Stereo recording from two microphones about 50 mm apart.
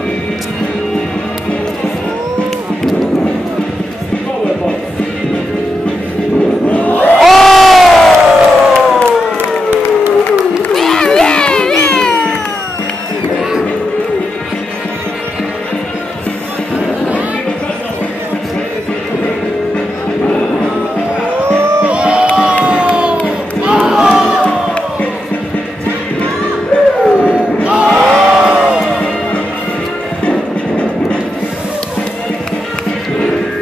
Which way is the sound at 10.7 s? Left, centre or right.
Centre.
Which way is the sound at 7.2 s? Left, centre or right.
Centre.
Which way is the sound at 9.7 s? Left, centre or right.
Right.